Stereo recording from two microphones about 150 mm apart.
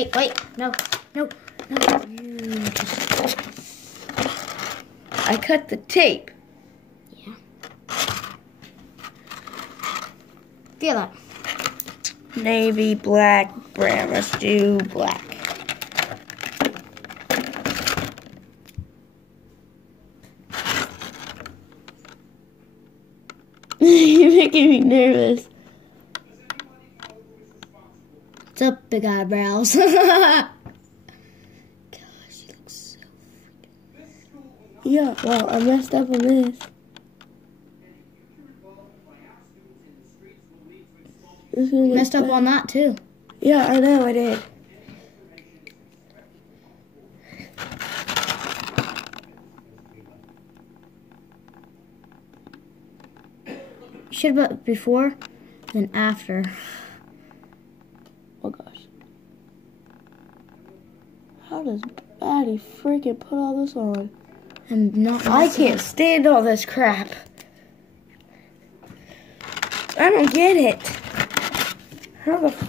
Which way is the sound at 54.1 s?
60° right (ahead or behind).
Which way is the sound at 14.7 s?
30° left (ahead or behind).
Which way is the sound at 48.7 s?
35° left (ahead or behind).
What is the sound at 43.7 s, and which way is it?
Speech, 55° left (ahead or behind).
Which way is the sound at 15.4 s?
35° left (ahead or behind).